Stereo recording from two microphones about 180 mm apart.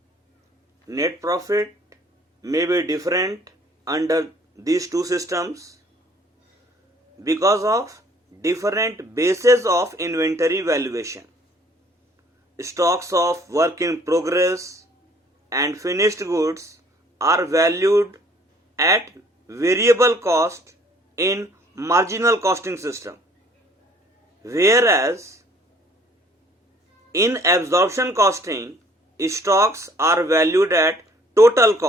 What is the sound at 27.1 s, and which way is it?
Speech, 15° right (ahead or behind).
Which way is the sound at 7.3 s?
15° right (ahead or behind).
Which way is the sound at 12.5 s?
15° right (ahead or behind).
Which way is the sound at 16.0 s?
15° right (ahead or behind).